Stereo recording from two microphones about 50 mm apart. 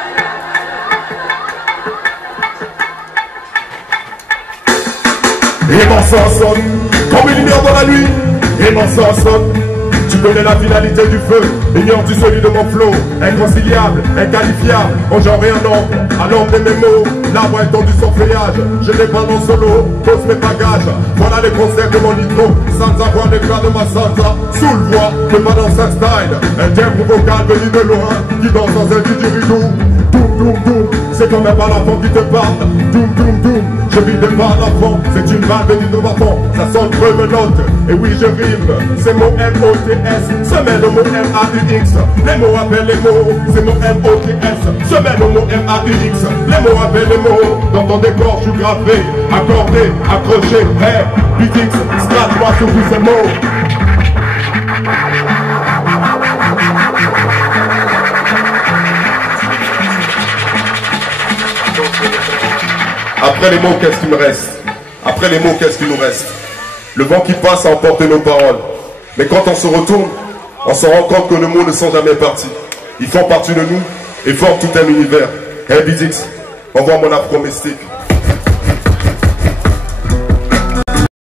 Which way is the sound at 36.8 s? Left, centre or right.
Left.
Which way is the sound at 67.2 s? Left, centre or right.
Left.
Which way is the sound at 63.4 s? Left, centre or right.
Left.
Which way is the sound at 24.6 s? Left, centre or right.
Left.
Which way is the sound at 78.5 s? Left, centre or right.
Left.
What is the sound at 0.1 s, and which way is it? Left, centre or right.
Music, left.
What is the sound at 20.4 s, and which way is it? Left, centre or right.
Music, left.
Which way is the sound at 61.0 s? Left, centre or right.
Left.